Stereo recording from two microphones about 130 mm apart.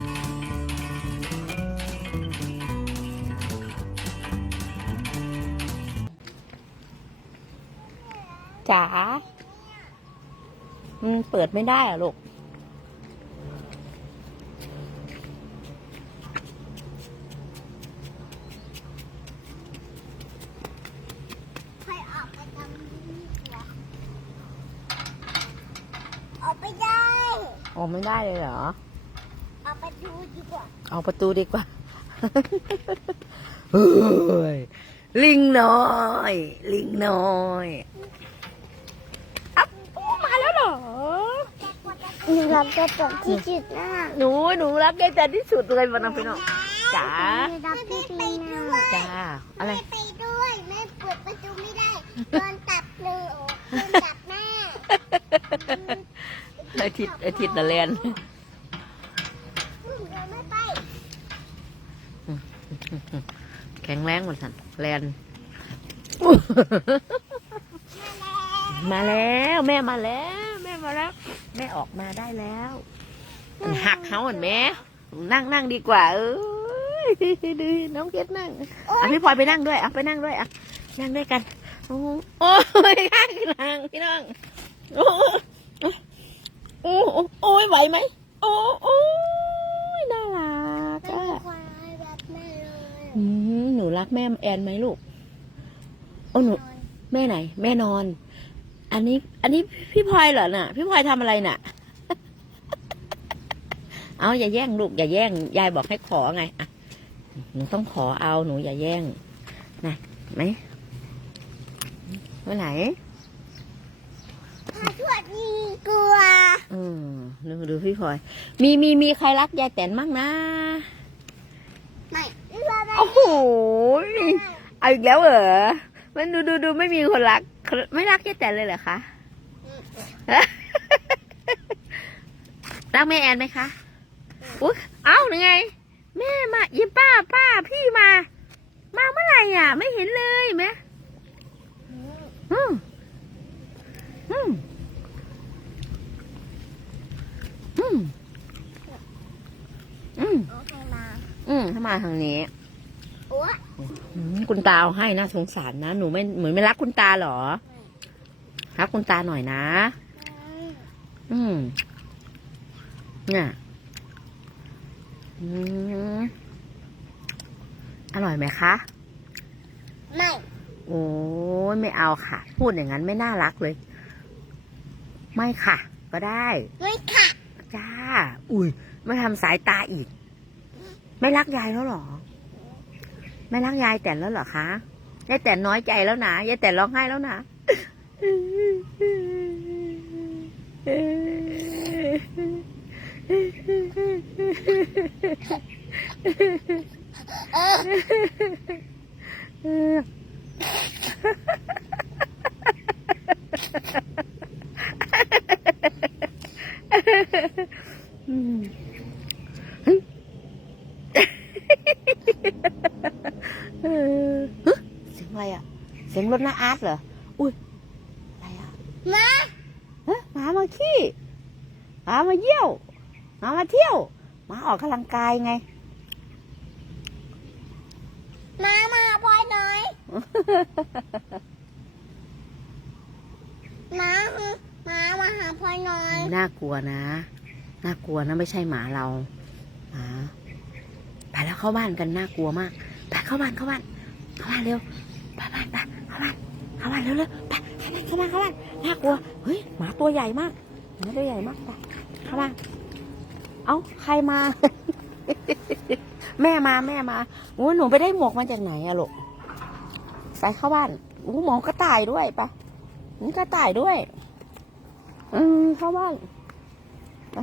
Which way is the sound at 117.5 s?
30° right (ahead or behind).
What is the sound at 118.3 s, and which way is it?
Speech, 45° right (ahead or behind).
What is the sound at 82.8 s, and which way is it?
Speech, 20° right (ahead or behind).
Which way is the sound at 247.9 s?
70° right (ahead or behind).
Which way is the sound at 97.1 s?
40° right (ahead or behind).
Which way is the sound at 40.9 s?
20° left (ahead or behind).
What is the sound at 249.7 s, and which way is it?
A woman's voice, 15° right (ahead or behind).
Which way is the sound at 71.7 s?
35° left (ahead or behind).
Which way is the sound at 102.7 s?
30° right (ahead or behind).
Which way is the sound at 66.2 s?
30° right (ahead or behind).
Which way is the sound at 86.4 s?
60° right (ahead or behind).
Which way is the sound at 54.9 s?
5° left (ahead or behind).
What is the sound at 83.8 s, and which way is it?
Speech, 45° right (ahead or behind).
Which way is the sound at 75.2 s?
15° right (ahead or behind).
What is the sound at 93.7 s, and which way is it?
Speech, 55° right (ahead or behind).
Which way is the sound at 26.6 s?
20° right (ahead or behind).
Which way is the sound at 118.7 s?
60° right (ahead or behind).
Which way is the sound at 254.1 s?
20° right (ahead or behind).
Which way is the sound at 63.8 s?
Centre (ahead or behind).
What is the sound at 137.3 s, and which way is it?
Speech, 15° right (ahead or behind).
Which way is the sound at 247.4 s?
55° right (ahead or behind).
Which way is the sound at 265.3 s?
25° right (ahead or behind).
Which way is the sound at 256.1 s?
25° right (ahead or behind).